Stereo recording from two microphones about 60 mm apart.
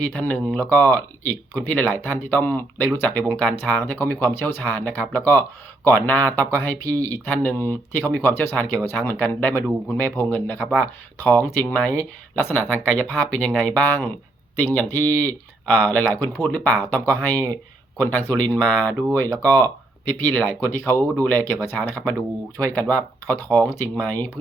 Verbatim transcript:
พี่ท่านหนึ่งแล้วก็อีกคุณพี่หลายๆท่านที่ต้องได้รู้จักในวงการช้างที่เขามีความเชี่ยวชาญนะครับแล้วก็ก่อนหน้าต๊อบก็ให้พี่อีกท่านหนึ่งที่เขามีความเชี่ยวชาญเกี่ยวกับช้างเหมือนกันได้มาดูคุณแม่โพเงินนะครับว่าท้องจริงไหมลักษณะทางกายภาพเป็นยังไงบ้างจริงอย่างที่หลายๆคนพูดหรือเปล่าต๊อบก็ให้คนทางสุรินทร์มาด้วยแล้วก็พี่ๆหลายๆคนที่เขาดูแลเกี่ยวกับช้างนะครับมาดูช่วยกันว่าเขาท้องจริงไหม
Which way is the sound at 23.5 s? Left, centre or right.
Centre.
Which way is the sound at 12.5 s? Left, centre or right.
Centre.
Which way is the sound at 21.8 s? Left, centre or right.
Right.